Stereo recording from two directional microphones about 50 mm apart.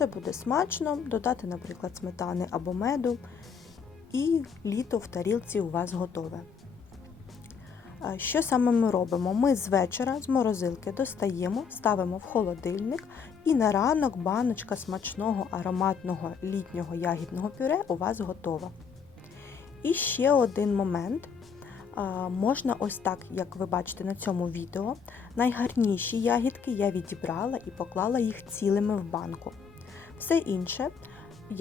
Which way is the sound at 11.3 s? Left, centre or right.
Left.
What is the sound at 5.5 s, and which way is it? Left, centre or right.
A woman's voice, left.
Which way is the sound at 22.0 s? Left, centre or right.
Left.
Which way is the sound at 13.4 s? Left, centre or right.
Left.